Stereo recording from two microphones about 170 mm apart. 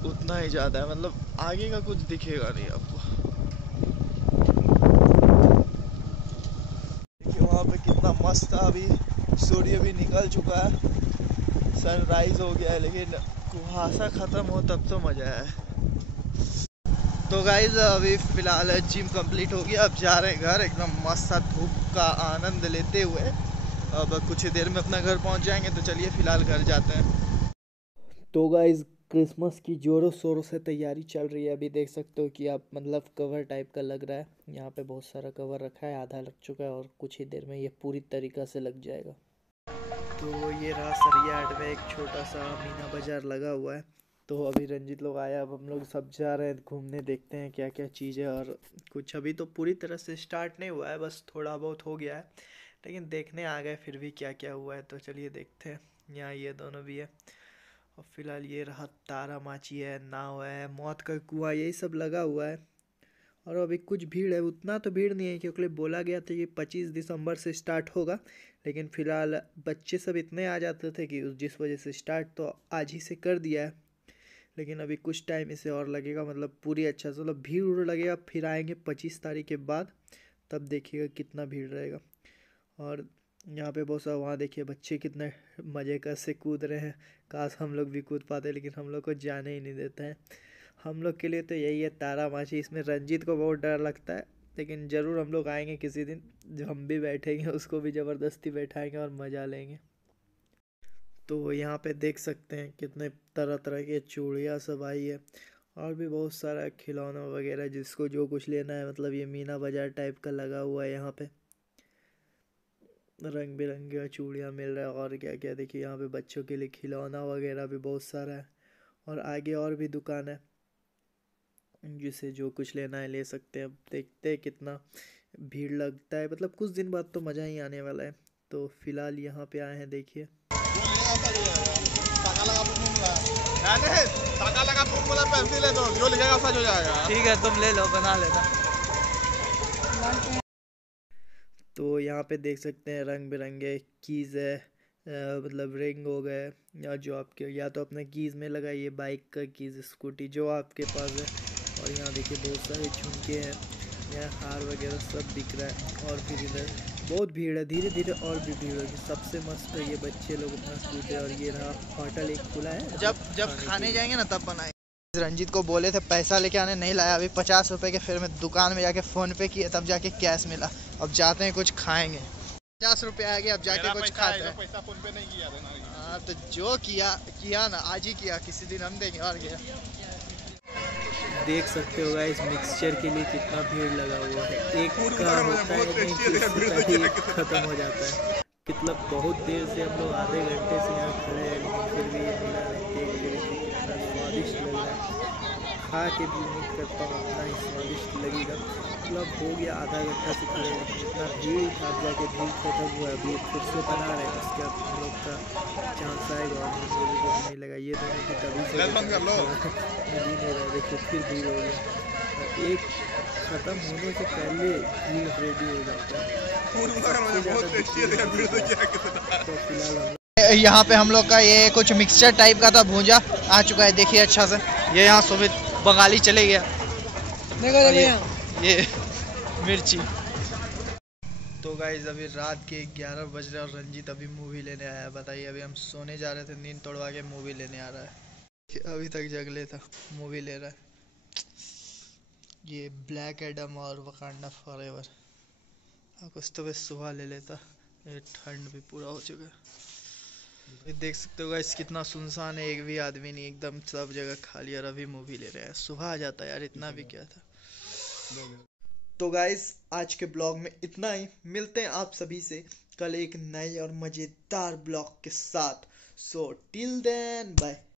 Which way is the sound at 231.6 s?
5° left (ahead or behind).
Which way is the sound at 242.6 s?
Centre (ahead or behind).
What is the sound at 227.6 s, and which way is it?
Speech, 60° left (ahead or behind).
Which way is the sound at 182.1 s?
Centre (ahead or behind).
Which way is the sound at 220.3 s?
5° left (ahead or behind).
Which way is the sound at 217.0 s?
90° left.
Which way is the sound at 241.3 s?
Centre (ahead or behind).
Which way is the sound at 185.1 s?
90° left.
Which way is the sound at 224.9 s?
10° left (ahead or behind).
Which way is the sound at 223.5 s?
5° left (ahead or behind).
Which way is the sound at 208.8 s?
90° left.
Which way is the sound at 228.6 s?
Centre (ahead or behind).